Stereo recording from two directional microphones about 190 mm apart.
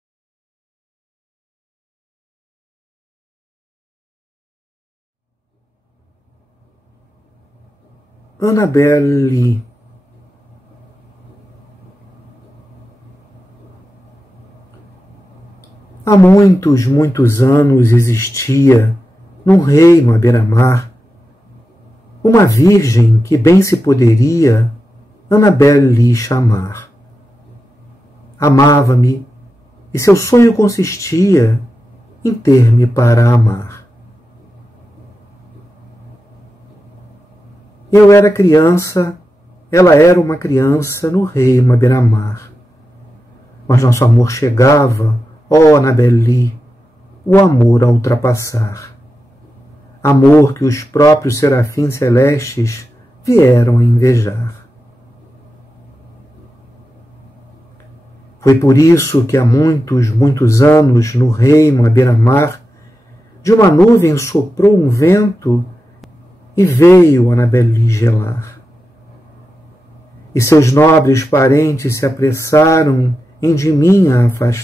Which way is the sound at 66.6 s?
15° left (ahead or behind).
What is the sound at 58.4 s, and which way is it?
Speech, 15° left (ahead or behind).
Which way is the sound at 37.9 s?
15° left (ahead or behind).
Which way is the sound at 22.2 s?
15° left (ahead or behind).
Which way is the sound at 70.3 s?
15° left (ahead or behind).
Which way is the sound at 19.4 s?
15° left (ahead or behind).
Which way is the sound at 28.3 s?
15° left (ahead or behind).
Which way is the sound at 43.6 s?
15° left (ahead or behind).